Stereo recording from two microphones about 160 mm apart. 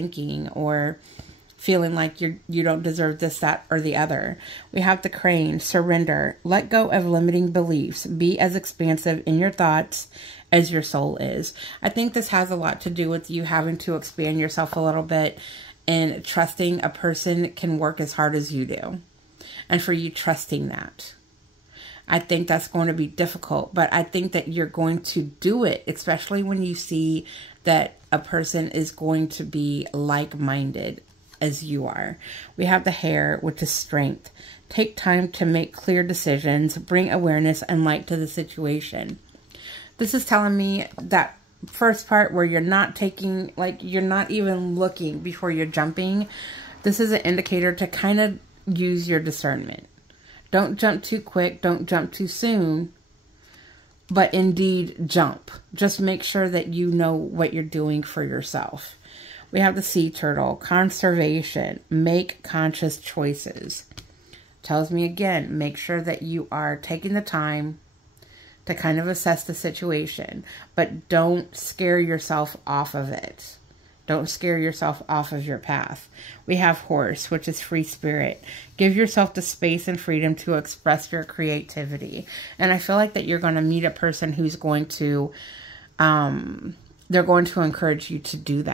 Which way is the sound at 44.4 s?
25° right (ahead or behind).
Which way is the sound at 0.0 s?
35° right (ahead or behind).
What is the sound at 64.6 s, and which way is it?
Speech, 25° right (ahead or behind).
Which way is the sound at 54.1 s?
25° right (ahead or behind).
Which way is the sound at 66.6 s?
20° right (ahead or behind).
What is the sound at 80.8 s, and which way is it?
Speech, 35° right (ahead or behind).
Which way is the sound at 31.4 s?
45° right (ahead or behind).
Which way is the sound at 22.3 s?
35° right (ahead or behind).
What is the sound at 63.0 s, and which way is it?
Speech, 55° right (ahead or behind).